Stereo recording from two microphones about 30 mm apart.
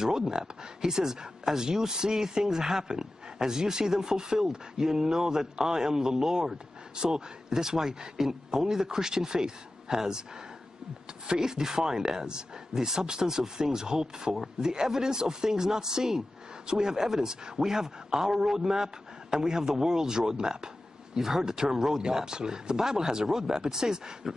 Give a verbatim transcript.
roadmap. He says, as you see things happen, as you see them fulfilled, you know that I am the Lord. So that's why in only the Christian faith has faith defined as the substance of things hoped for, the evidence of things not seen. So we have evidence. We have our roadmap and we have the world's roadmap. You've heard the term roadmap. Yeah, absolutely. The Bible has a roadmap. It says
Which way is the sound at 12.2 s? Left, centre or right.
Right.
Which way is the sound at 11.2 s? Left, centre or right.
Right.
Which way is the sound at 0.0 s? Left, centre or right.
Centre.